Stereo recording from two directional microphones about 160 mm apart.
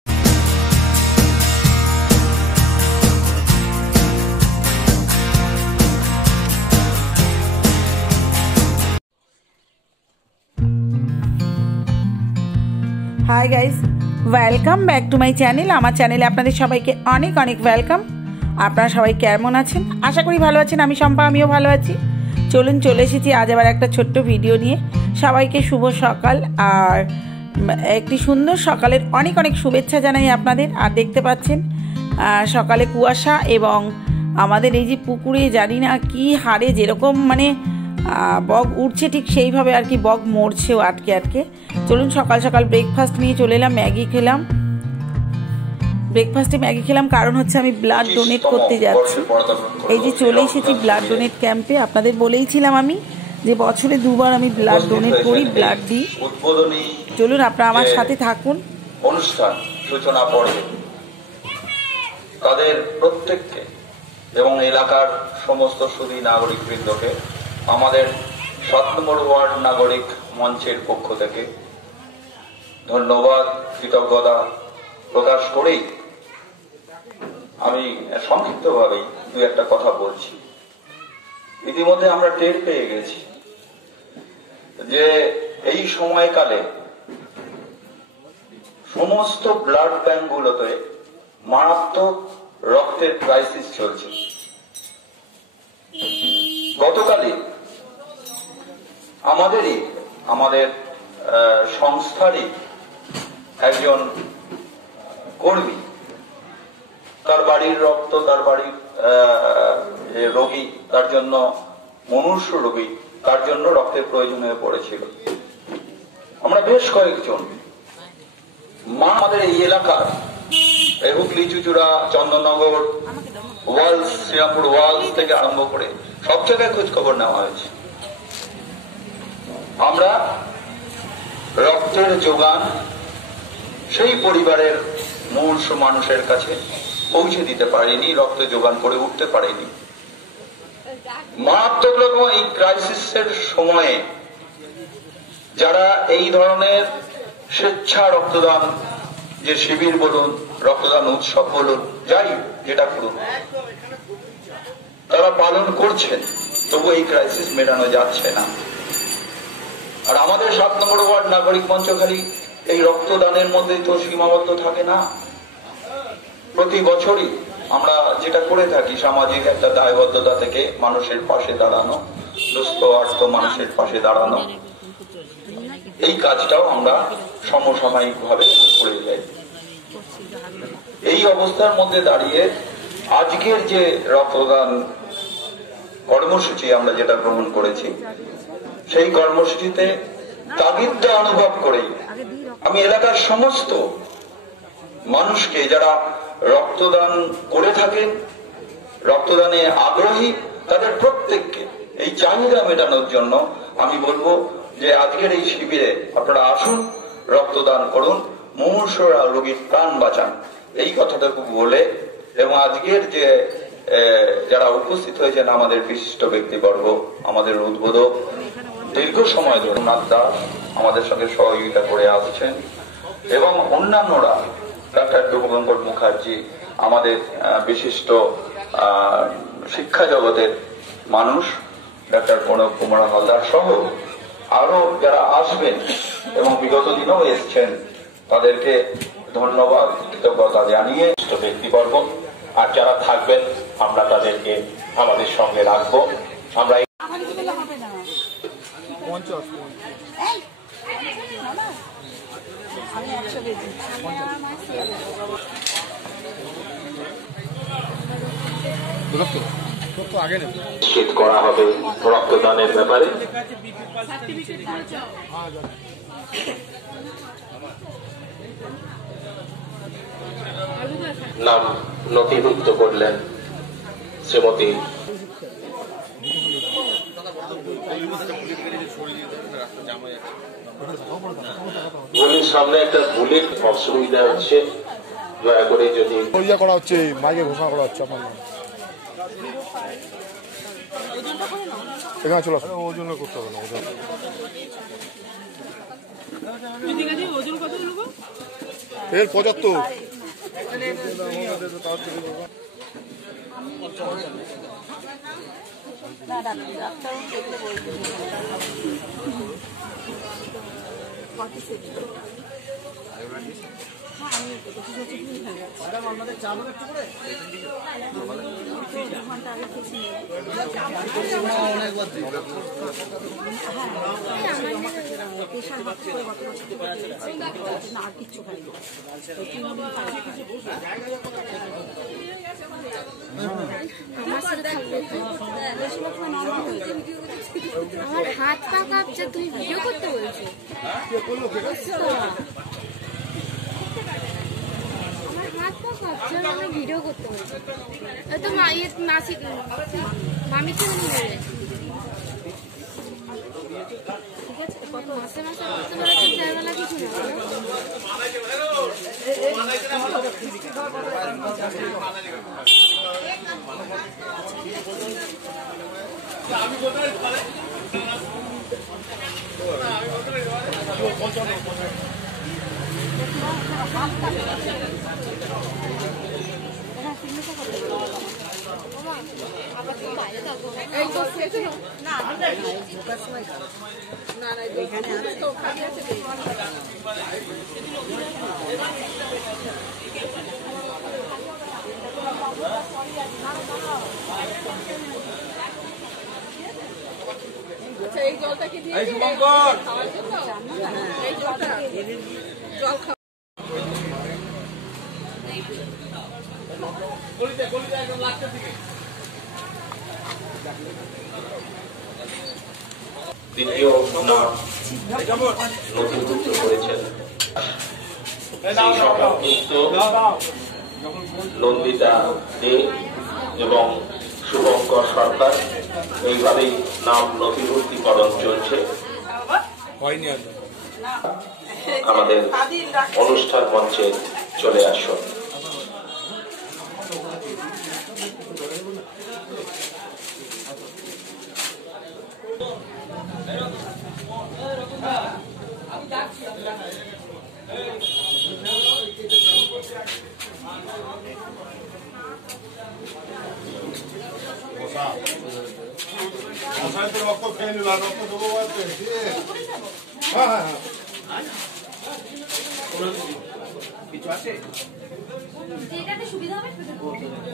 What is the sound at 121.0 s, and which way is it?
A man's voice, 85° left.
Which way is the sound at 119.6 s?
85° left.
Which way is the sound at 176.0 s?
90° left.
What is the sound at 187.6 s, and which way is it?
A man's voice, 90° left.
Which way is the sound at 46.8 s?
10° right (ahead or behind).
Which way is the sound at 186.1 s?
90° left.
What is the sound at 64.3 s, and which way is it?
A man's voice, 75° left (ahead or behind).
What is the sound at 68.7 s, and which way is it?
Speech, 40° left (ahead or behind).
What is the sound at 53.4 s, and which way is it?
A man's voice, 25° right (ahead or behind).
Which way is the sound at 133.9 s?
90° left.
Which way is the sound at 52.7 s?
10° right (ahead or behind).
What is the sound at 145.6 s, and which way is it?
A man's voice, 90° left.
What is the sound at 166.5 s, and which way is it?
A man's voice, 75° left (ahead or behind).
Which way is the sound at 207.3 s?
90° left.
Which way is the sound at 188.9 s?
90° left.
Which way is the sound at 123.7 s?
90° left.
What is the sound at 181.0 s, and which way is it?
A man's voice, 90° left.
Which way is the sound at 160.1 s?
90° left.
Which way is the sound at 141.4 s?
85° left.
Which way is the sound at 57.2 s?
10° right (ahead or behind).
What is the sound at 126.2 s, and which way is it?
A man's voice, 90° left.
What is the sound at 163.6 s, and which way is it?
A man's voice, 90° left.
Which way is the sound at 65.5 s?
90° left.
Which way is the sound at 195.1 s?
90° left.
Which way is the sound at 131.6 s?
90° left.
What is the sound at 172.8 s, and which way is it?
A man's voice, 90° left.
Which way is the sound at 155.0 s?
90° left.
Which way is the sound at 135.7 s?
90° left.